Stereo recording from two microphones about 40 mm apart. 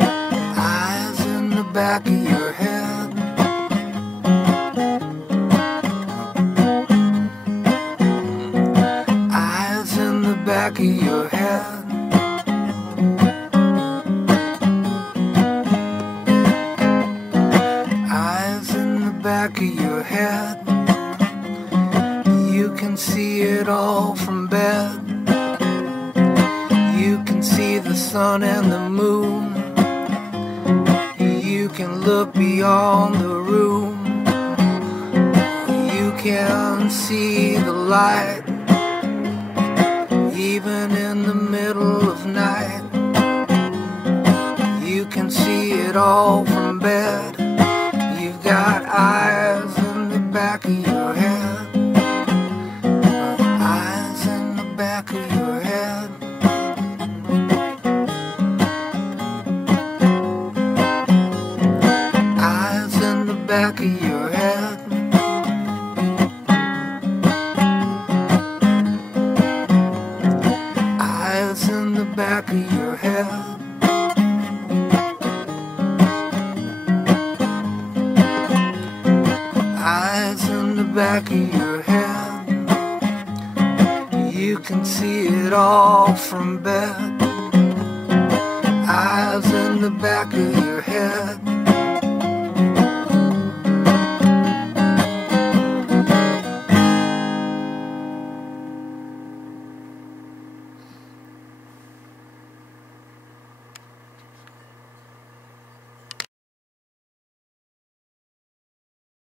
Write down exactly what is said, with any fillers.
eyes in the back of your head. Eyes in the back of your head. Eyes in the back of your head. You can see it all from bed. You can see the sun and the moon. You can look beyond the room. You can see the light, even in the middle of night. You can see it all from bed. You've got eyes in the back of your head. Eyes in the back of your head. Eyes in the back of your head. Eyes in the back of your head. Eyes in the back of your head. You can see it all from bed. Eyes in the back of your head.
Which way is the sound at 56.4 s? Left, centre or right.
Left.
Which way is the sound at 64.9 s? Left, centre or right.
Left.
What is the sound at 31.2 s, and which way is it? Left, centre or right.
Music, centre.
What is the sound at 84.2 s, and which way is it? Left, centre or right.
Music, centre.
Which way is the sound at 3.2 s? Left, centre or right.
Left.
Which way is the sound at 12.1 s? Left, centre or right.
Left.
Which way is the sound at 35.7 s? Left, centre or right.
Centre.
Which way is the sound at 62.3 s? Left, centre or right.
Centre.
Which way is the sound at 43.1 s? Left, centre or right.
Left.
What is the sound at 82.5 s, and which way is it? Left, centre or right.
Music, left.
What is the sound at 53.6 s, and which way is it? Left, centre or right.
Music, centre.